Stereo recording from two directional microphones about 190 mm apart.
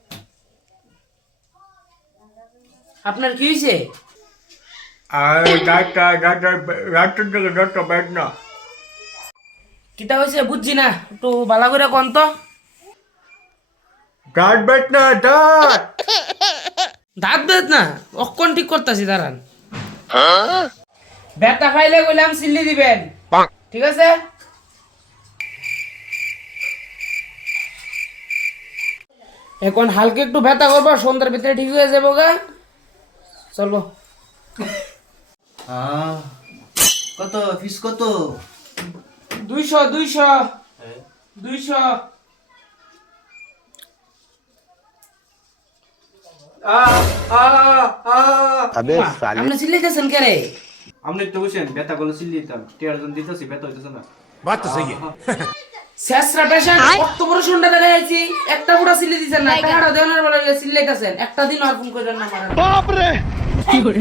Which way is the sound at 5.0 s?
10° right (ahead or behind).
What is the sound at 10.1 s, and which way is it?
Speech, 20° right (ahead or behind).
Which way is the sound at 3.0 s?
15° right (ahead or behind).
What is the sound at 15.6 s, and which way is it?
Speech, centre (ahead or behind).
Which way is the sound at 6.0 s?
15° right (ahead or behind).